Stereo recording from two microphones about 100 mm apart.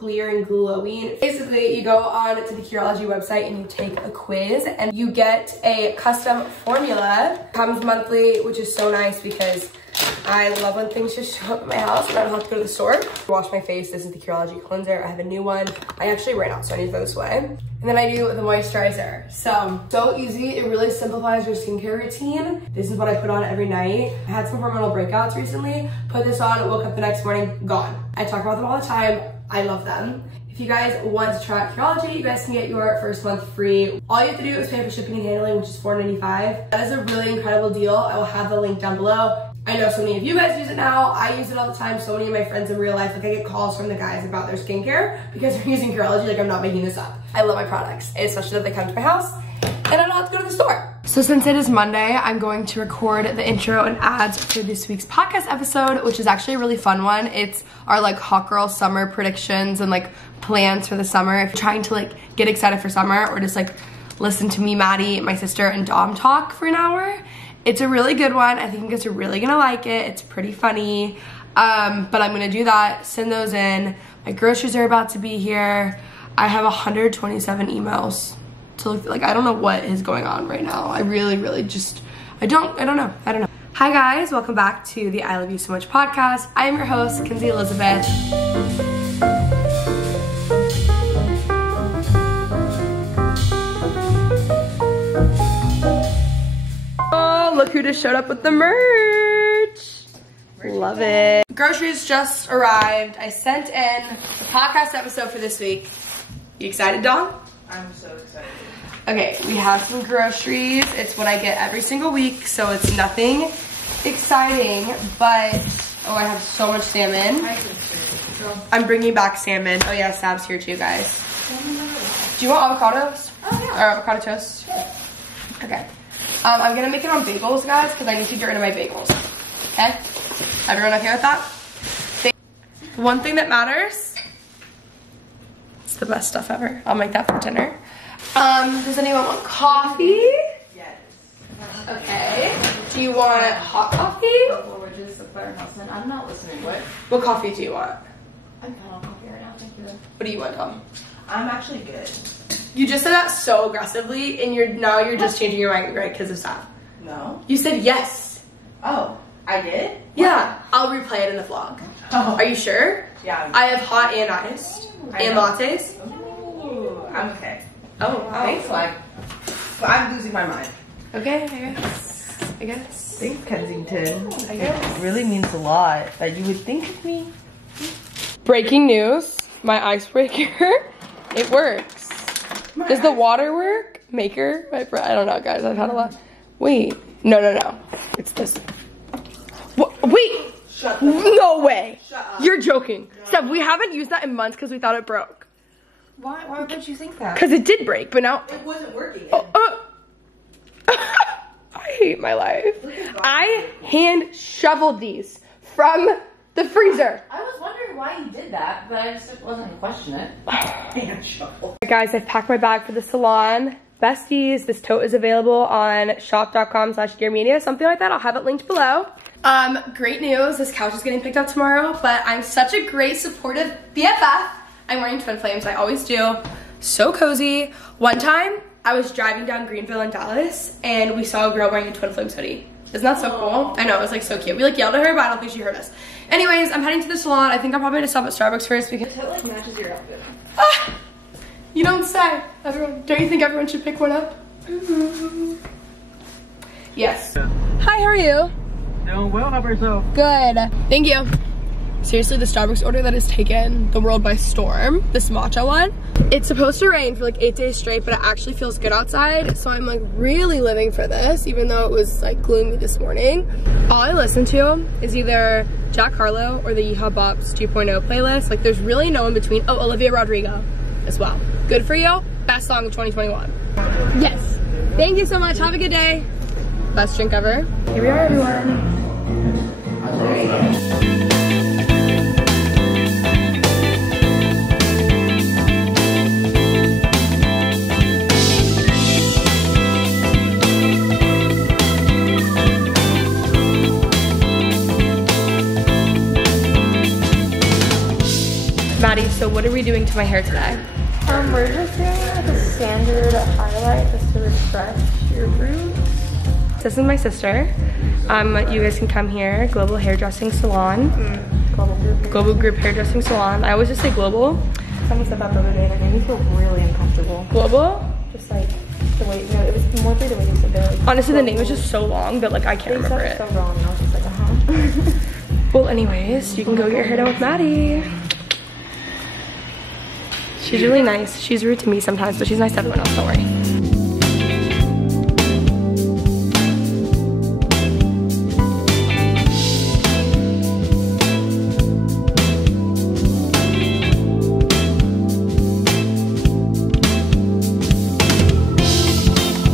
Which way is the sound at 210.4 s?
20° left (ahead or behind).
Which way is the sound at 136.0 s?
5° left (ahead or behind).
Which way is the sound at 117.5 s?
15° right (ahead or behind).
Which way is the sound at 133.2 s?
10° left (ahead or behind).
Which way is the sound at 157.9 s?
15° left (ahead or behind).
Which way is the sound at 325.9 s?
5° left (ahead or behind).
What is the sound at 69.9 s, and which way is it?
A woman's voice, 5° left (ahead or behind).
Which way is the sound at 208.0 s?
20° right (ahead or behind).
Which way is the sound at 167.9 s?
15° left (ahead or behind).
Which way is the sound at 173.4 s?
15° left (ahead or behind).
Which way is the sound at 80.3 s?
15° right (ahead or behind).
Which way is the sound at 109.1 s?
15° right (ahead or behind).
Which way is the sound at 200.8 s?
15° left (ahead or behind).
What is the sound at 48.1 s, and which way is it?
A woman's voice, 10° right (ahead or behind).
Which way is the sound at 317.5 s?
15° left (ahead or behind).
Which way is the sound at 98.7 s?
10° left (ahead or behind).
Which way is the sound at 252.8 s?
15° right (ahead or behind).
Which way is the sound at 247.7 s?
15° right (ahead or behind).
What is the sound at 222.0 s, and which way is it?
A woman's voice, 5° left (ahead or behind).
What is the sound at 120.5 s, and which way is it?
A woman's voice, 15° right (ahead or behind).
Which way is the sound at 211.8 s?
15° left (ahead or behind).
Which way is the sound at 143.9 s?
20° left (ahead or behind).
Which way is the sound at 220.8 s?
15° left (ahead or behind).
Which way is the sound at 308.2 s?
Centre (ahead or behind).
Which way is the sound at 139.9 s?
15° left (ahead or behind).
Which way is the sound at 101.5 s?
Centre (ahead or behind).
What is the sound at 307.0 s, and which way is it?
A woman's voice, 5° right (ahead or behind).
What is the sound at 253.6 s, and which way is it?
Speech, 15° left (ahead or behind).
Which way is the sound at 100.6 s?
10° left (ahead or behind).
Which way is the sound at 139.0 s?
15° left (ahead or behind).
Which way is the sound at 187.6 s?
20° left (ahead or behind).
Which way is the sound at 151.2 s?
15° left (ahead or behind).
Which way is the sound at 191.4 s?
10° left (ahead or behind).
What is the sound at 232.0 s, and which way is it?
A woman's voice, 5° left (ahead or behind).